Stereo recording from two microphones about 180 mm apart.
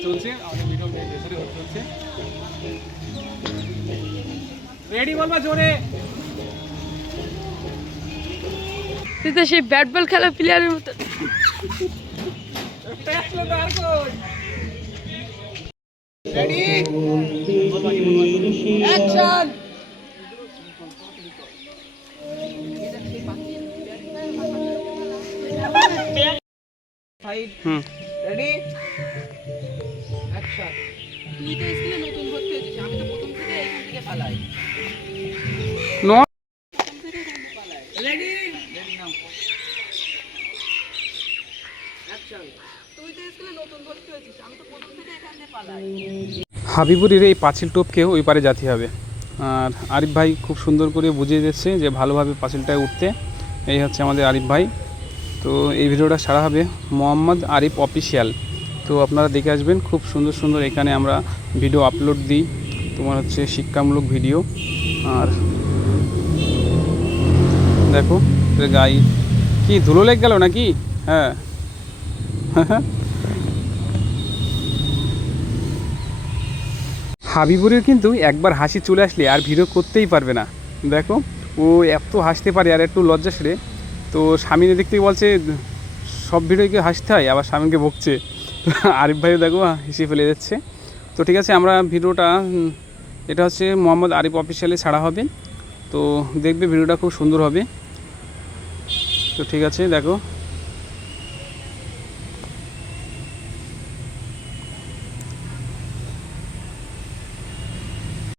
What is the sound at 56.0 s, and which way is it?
Speech, 10° right (ahead or behind).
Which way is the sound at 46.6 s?
15° left (ahead or behind).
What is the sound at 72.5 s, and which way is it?
Speech, 5° right (ahead or behind).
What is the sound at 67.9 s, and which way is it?
Speech, centre (ahead or behind).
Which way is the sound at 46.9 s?
10° left (ahead or behind).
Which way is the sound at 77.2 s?
15° left (ahead or behind).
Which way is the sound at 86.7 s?
5° left (ahead or behind).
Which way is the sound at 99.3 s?
5° right (ahead or behind).